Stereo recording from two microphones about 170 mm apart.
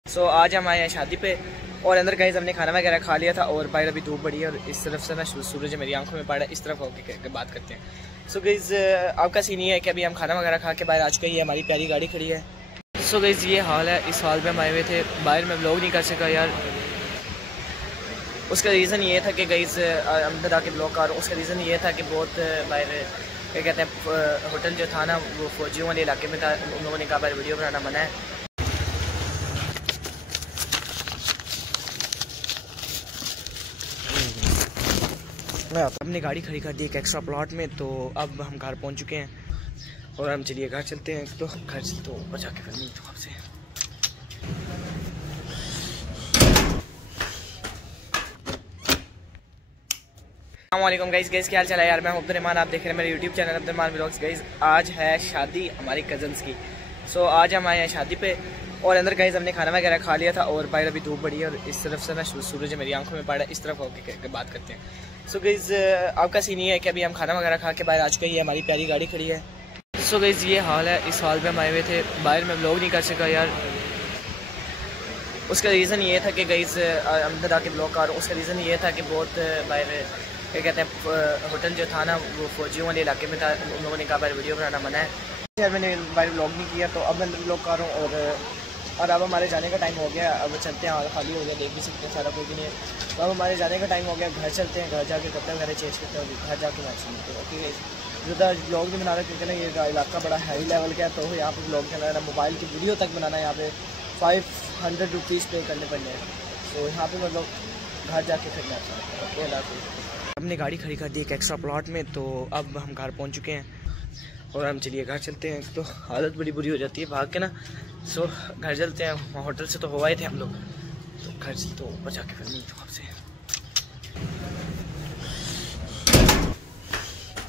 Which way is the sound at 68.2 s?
45° right (ahead or behind).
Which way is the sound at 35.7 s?
10° right (ahead or behind).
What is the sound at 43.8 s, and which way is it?
Vehicle, centre (ahead or behind).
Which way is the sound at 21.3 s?
10° right (ahead or behind).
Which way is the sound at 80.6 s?
5° right (ahead or behind).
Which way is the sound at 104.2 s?
20° right (ahead or behind).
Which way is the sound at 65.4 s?
5° right (ahead or behind).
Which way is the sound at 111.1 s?
20° right (ahead or behind).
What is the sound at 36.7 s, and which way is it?
Speech, 20° right (ahead or behind).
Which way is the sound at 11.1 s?
45° right (ahead or behind).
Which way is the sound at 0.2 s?
5° right (ahead or behind).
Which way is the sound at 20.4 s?
15° right (ahead or behind).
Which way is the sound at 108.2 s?
15° right (ahead or behind).